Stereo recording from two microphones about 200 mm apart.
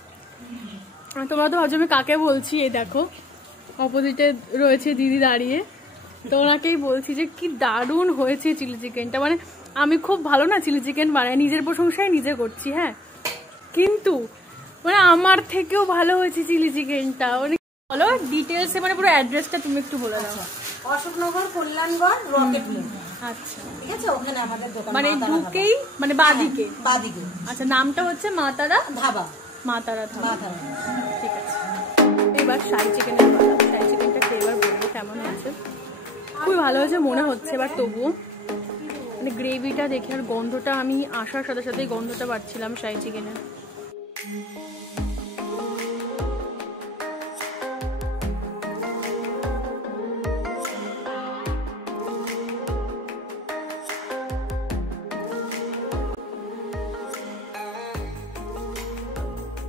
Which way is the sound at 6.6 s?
15° left (ahead or behind).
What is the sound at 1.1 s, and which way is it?
Speech, 10° left (ahead or behind).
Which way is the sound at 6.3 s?
30° left (ahead or behind).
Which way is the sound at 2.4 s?
30° left (ahead or behind).